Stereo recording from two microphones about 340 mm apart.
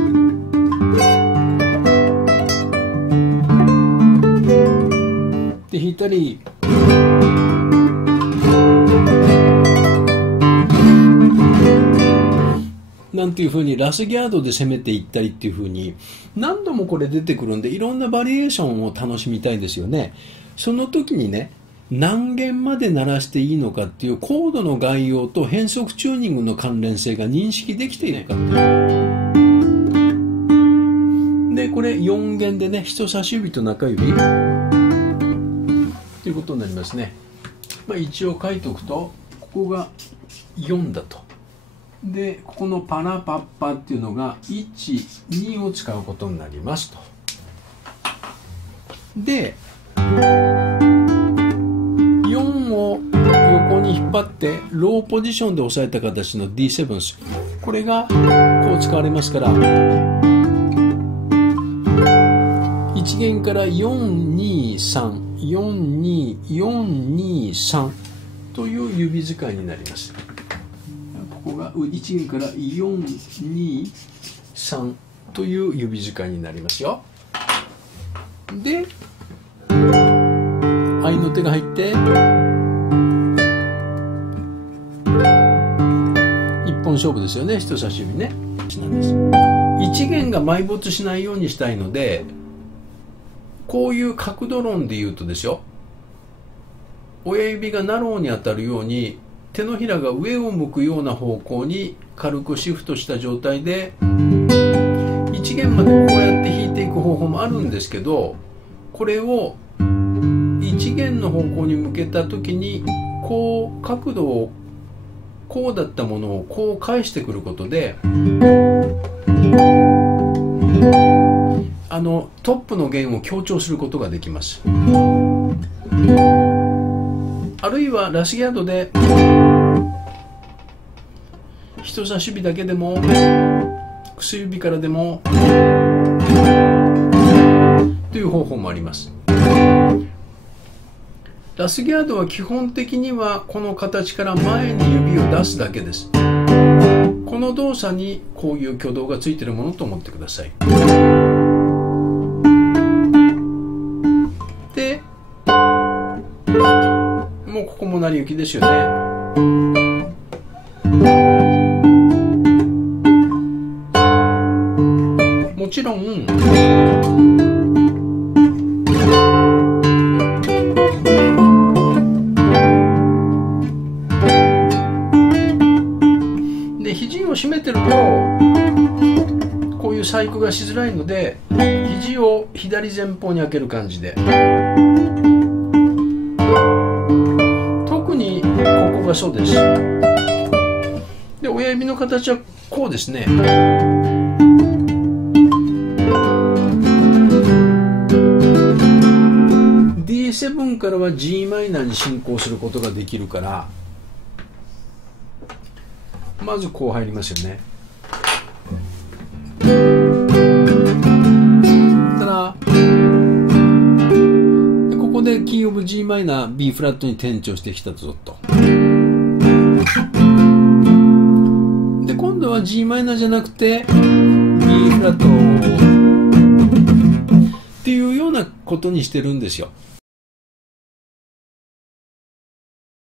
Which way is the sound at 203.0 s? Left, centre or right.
Centre.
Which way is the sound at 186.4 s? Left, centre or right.
Centre.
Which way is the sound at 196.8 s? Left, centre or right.
Right.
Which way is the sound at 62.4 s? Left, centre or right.
Right.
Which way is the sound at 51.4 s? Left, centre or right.
Right.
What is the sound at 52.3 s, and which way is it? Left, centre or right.
Music, centre.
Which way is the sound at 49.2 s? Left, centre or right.
Centre.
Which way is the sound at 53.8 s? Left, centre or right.
Centre.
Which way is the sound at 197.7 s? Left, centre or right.
Right.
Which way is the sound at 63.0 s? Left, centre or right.
Centre.